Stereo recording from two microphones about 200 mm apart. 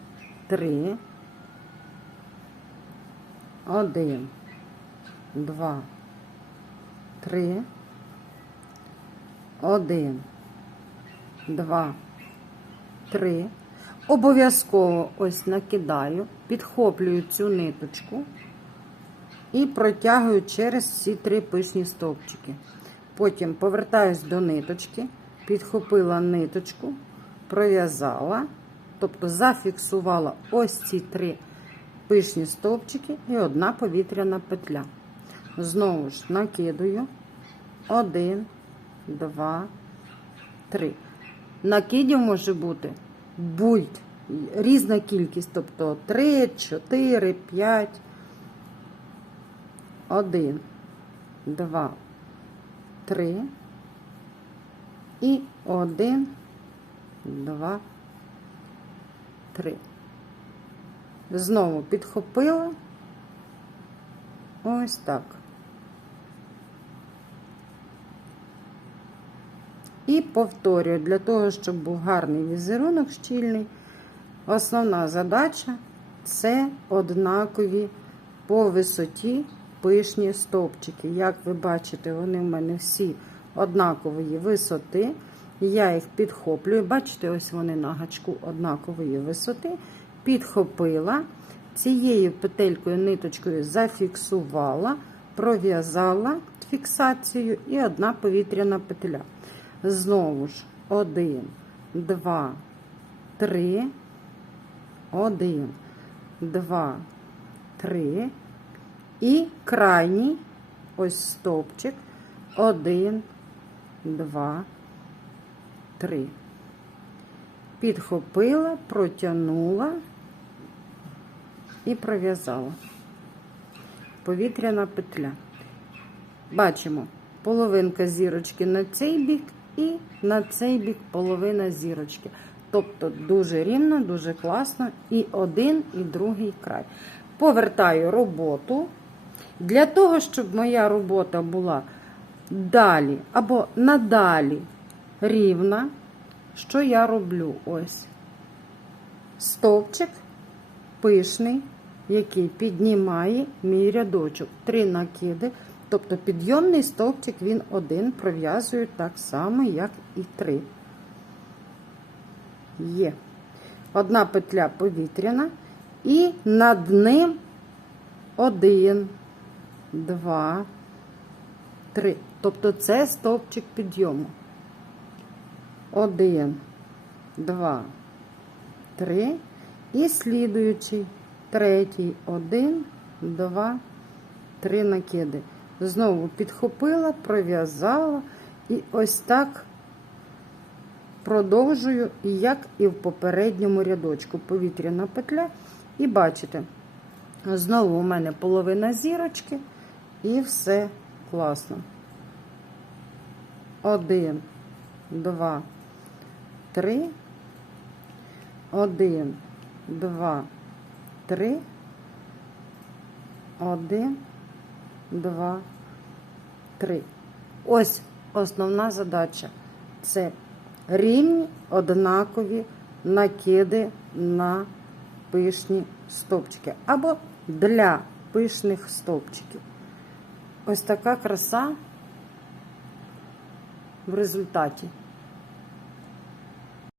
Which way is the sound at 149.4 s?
15° right (ahead or behind).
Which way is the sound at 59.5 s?
10° right (ahead or behind).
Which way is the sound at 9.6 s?
15° right (ahead or behind).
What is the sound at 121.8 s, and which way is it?
A woman's voice, 10° right (ahead or behind).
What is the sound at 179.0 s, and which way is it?
A woman's voice, 15° right (ahead or behind).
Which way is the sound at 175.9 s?
15° right (ahead or behind).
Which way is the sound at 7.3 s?
15° right (ahead or behind).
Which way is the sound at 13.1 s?
15° right (ahead or behind).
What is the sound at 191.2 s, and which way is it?
Speech, 15° right (ahead or behind).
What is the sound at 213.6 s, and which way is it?
A woman's voice, 15° right (ahead or behind).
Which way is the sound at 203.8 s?
15° right (ahead or behind).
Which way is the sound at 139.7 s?
5° right (ahead or behind).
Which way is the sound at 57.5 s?
15° right (ahead or behind).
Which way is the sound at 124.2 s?
10° right (ahead or behind).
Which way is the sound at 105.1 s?
15° right (ahead or behind).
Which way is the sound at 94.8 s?
15° right (ahead or behind).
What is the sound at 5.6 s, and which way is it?
A woman's voice, 15° right (ahead or behind).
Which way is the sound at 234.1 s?
10° right (ahead or behind).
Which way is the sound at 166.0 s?
15° right (ahead or behind).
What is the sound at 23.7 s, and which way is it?
A woman's voice, 10° right (ahead or behind).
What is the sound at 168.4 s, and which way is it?
A woman's voice, 15° right (ahead or behind).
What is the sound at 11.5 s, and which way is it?
A woman's voice, 15° right (ahead or behind).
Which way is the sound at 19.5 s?
15° right (ahead or behind).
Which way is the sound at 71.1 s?
15° right (ahead or behind).